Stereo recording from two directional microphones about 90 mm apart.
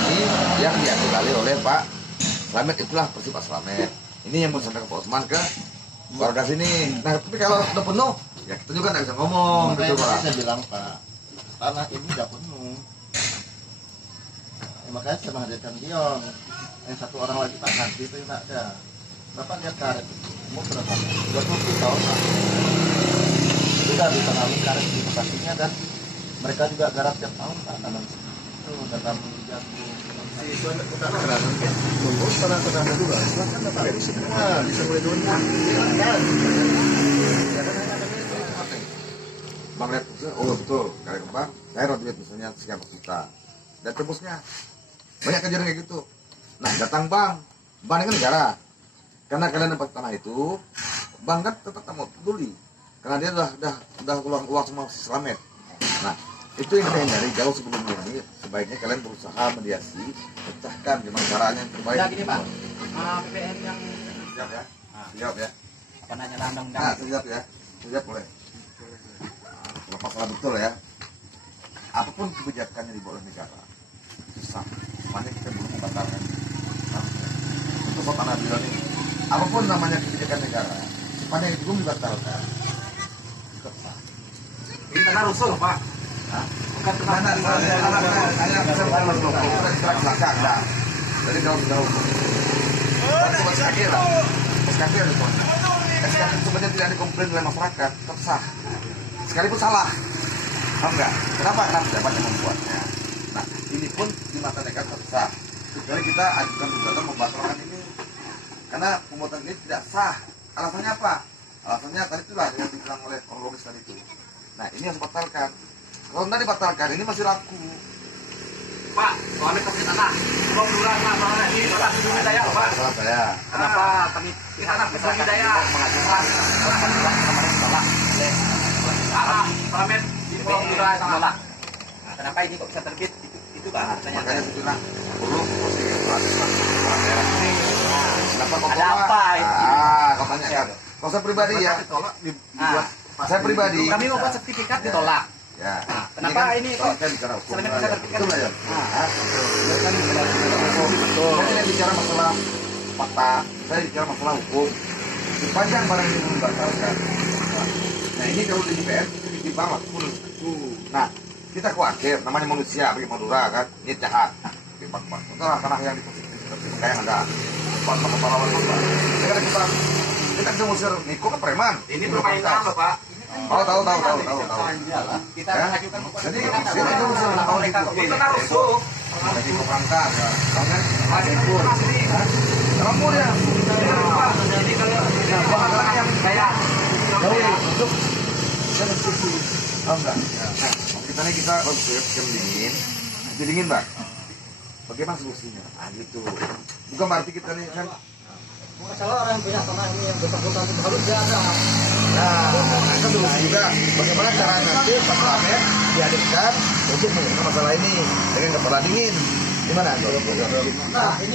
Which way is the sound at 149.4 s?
30° right (ahead or behind).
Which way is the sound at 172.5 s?
30° left (ahead or behind).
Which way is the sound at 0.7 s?
25° right (ahead or behind).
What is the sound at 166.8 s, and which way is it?
Speech, 30° left (ahead or behind).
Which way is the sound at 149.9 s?
30° left (ahead or behind).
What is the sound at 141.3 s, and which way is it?
A man's voice, 20° left (ahead or behind).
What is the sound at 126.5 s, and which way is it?
Music, 35° left (ahead or behind).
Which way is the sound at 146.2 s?
30° left (ahead or behind).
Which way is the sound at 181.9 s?
35° left (ahead or behind).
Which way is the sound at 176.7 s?
35° left (ahead or behind).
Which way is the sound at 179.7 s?
30° left (ahead or behind).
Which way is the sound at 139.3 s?
30° left (ahead or behind).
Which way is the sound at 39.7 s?
30° left (ahead or behind).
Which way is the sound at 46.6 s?
30° left (ahead or behind).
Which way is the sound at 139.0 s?
30° left (ahead or behind).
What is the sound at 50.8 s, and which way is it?
Speech, 30° left (ahead or behind).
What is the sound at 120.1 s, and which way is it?
Vehicle, 35° left (ahead or behind).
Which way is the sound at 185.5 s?
30° left (ahead or behind).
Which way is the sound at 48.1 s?
30° left (ahead or behind).